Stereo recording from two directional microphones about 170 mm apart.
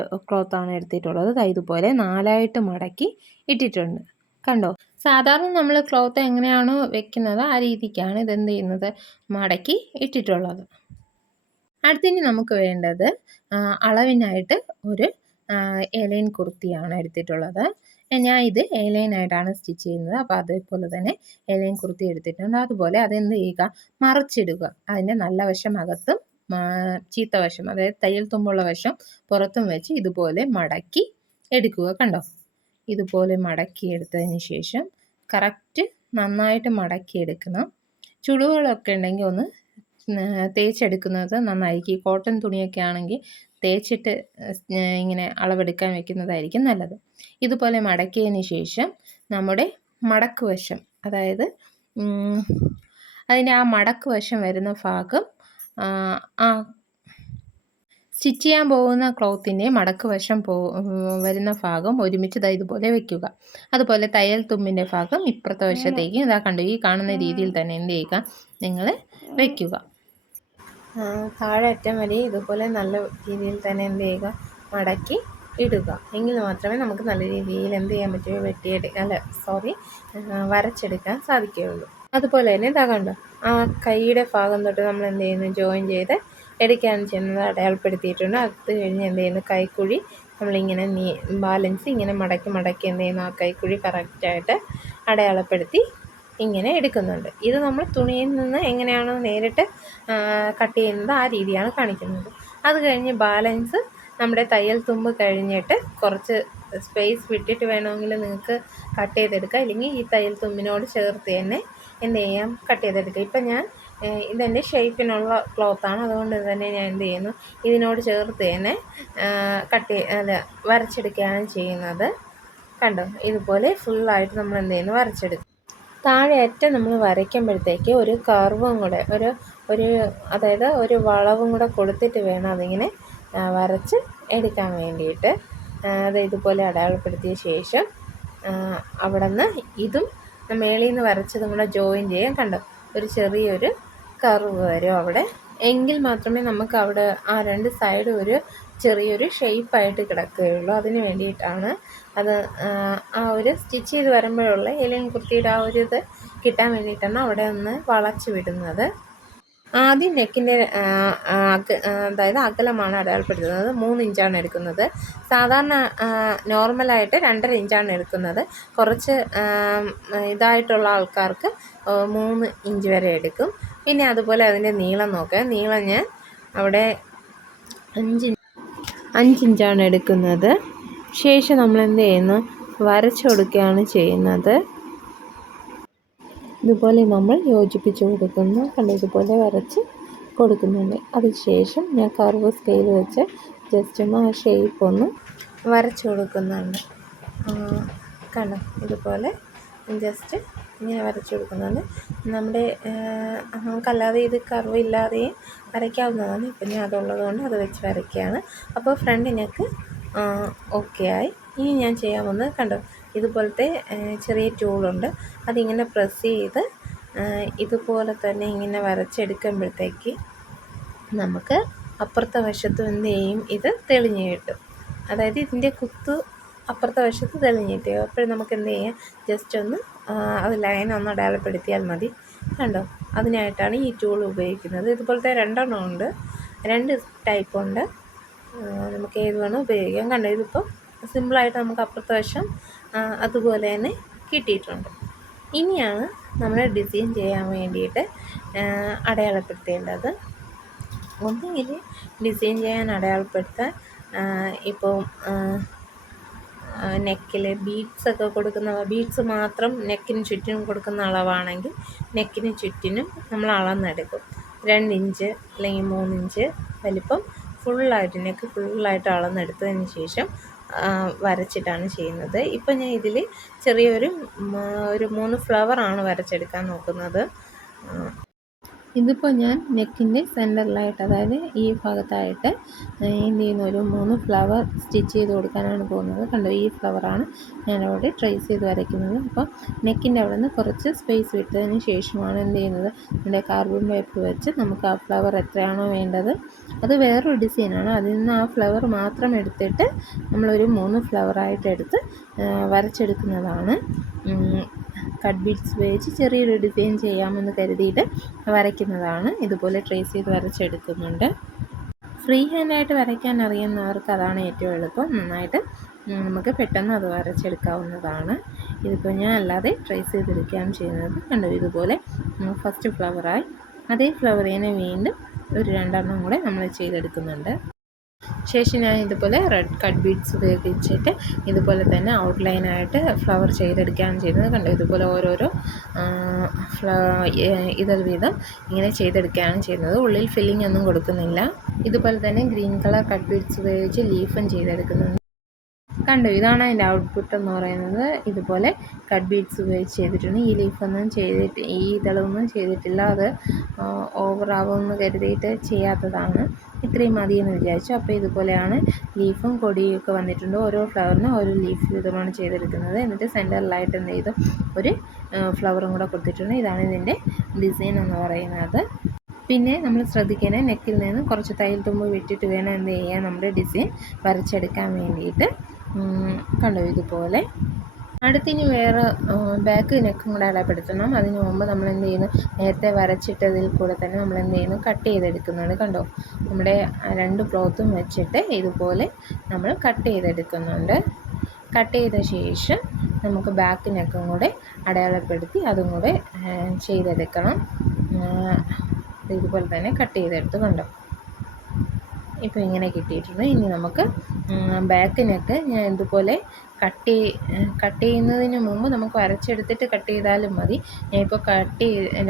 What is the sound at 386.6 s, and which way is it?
Speech, 35° right (ahead or behind).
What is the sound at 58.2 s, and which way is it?
A woman's voice, 30° right (ahead or behind).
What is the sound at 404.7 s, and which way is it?
A woman's voice, 35° right (ahead or behind).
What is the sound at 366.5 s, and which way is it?
Speech, 25° right (ahead or behind).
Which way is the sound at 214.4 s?
10° right (ahead or behind).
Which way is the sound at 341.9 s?
30° right (ahead or behind).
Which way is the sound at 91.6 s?
10° right (ahead or behind).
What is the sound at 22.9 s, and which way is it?
Speech, 35° right (ahead or behind).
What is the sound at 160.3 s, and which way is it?
A woman's voice, 20° right (ahead or behind).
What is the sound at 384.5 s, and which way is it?
Speech, 35° right (ahead or behind).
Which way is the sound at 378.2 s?
40° right (ahead or behind).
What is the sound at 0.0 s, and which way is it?
A woman's voice, 20° right (ahead or behind).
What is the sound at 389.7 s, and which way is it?
A woman's voice, 35° right (ahead or behind).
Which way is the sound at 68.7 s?
25° right (ahead or behind).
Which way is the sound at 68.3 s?
15° right (ahead or behind).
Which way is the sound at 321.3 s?
25° right (ahead or behind).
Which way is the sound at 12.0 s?
25° right (ahead or behind).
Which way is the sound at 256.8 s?
10° right (ahead or behind).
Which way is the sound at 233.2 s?
10° right (ahead or behind).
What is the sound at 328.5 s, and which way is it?
Speech, 35° right (ahead or behind).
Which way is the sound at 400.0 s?
35° right (ahead or behind).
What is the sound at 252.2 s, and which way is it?
Speech, 10° right (ahead or behind).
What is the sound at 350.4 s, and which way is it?
A woman's voice, 25° right (ahead or behind).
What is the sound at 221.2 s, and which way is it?
Speech, 5° right (ahead or behind).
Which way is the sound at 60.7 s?
20° right (ahead or behind).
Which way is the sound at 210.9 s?
10° right (ahead or behind).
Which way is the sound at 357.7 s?
25° right (ahead or behind).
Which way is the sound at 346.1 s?
25° right (ahead or behind).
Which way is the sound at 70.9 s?
20° right (ahead or behind).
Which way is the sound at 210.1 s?
10° right (ahead or behind).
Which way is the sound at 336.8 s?
40° right (ahead or behind).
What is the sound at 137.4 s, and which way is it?
A woman's voice, 20° right (ahead or behind).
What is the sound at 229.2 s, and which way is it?
Speech, 5° right (ahead or behind).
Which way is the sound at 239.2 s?
10° right (ahead or behind).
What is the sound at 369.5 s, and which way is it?
Speech, 25° right (ahead or behind).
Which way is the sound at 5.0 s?
35° right (ahead or behind).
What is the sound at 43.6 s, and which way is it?
Speech, 35° right (ahead or behind).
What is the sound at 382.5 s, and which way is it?
Speech, 35° right (ahead or behind).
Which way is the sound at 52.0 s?
25° right (ahead or behind).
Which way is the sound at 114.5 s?
15° right (ahead or behind).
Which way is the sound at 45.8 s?
30° right (ahead or behind).